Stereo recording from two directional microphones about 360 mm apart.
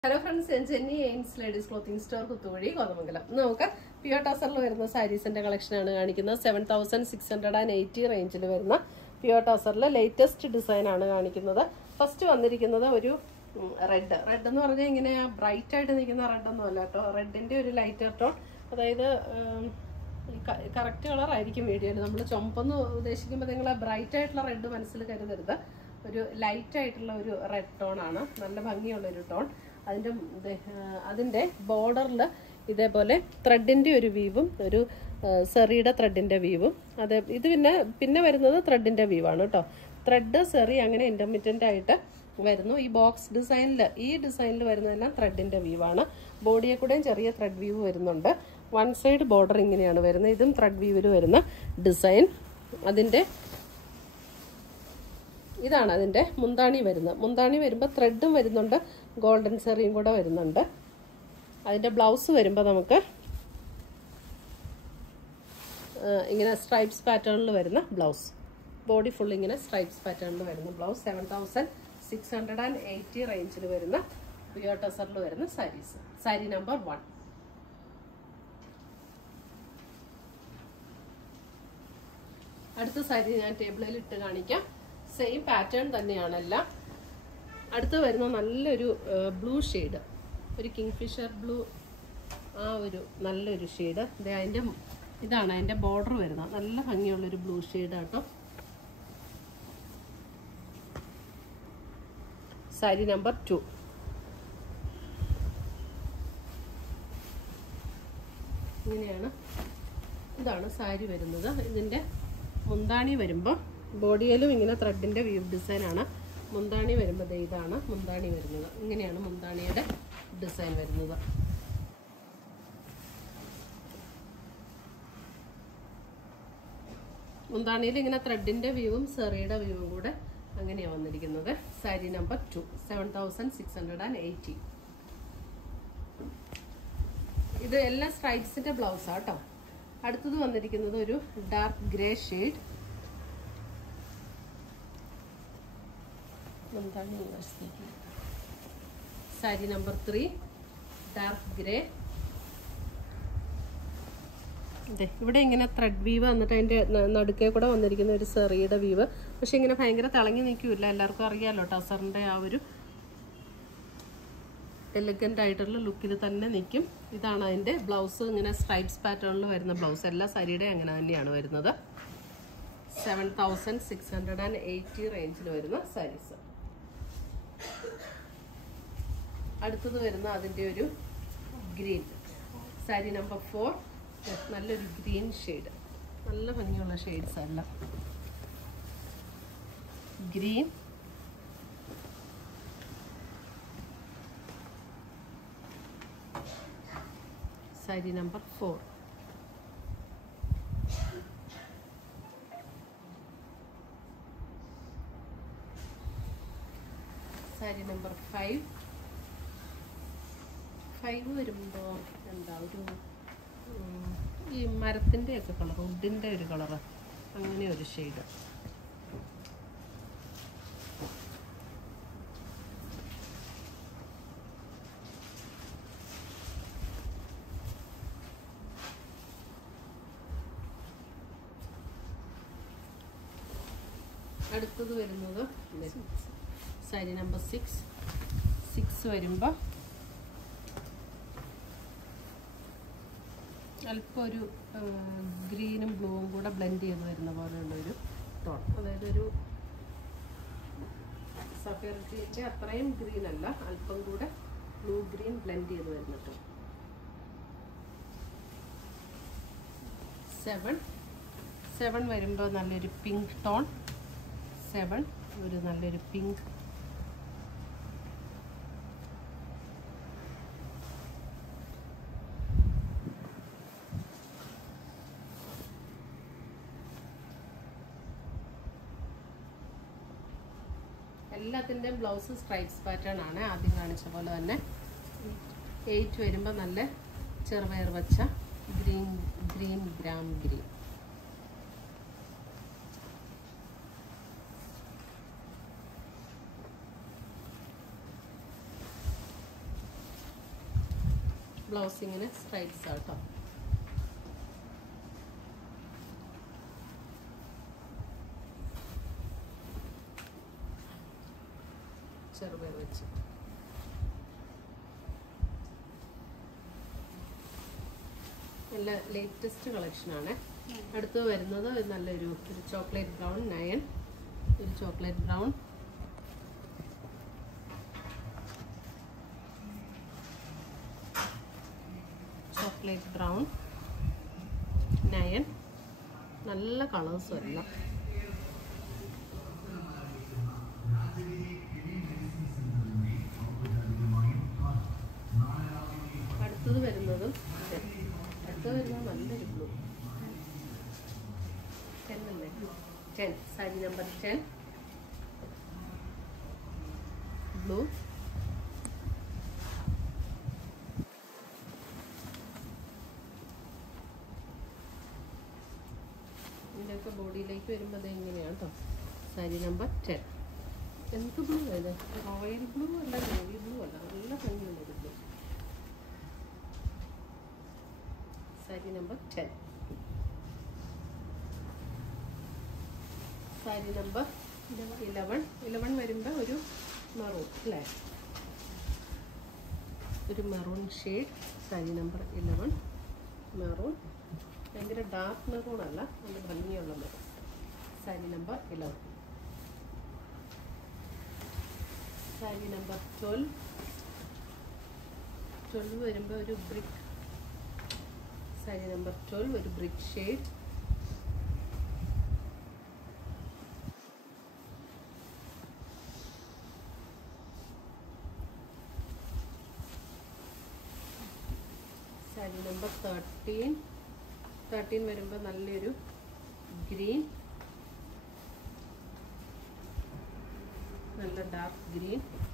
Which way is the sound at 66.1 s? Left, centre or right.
Centre.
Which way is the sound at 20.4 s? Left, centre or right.
Centre.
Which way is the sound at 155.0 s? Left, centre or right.
Left.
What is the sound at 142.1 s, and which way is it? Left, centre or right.
Speech, centre.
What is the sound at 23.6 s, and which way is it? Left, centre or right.
A woman's voice, centre.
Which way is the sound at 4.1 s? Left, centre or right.
Centre.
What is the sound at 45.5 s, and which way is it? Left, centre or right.
A woman's voice, centre.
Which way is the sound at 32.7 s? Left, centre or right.
Centre.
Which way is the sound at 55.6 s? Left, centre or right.
Centre.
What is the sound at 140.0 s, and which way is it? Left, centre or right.
A woman's voice, left.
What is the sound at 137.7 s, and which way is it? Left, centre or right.
A woman's voice, left.